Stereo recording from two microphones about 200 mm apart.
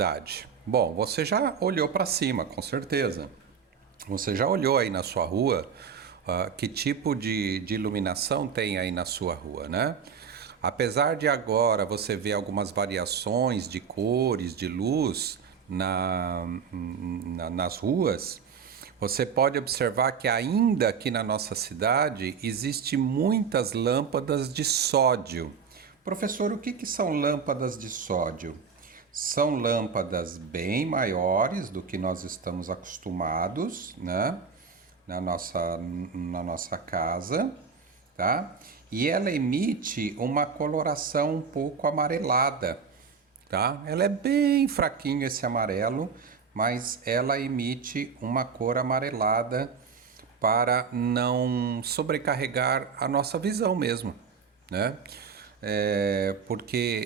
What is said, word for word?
Bom, você já olhou para cima, com certeza. Você já olhou aí na sua rua uh, que tipo de, de iluminação tem aí na sua rua, né? Apesar de agora você ver algumas variações de cores, de luz na, na, nas ruas, você pode observar que ainda aqui na nossa cidade existe muitas lâmpadas de sódio. Professor, o que, que são lâmpadas de sódio? São lâmpadas bem maiores do que nós estamos acostumados, né? na, nossa, na nossa casa, tá? E ela emite uma coloração um pouco amarelada, tá? Ela é bem fraquinho esse amarelo, mas ela emite uma cor amarelada para não sobrecarregar a nossa visão mesmo, né? É, porque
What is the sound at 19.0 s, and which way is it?
Speech, 50° right (ahead or behind).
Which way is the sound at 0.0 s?
55° right (ahead or behind).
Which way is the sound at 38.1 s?
45° right (ahead or behind).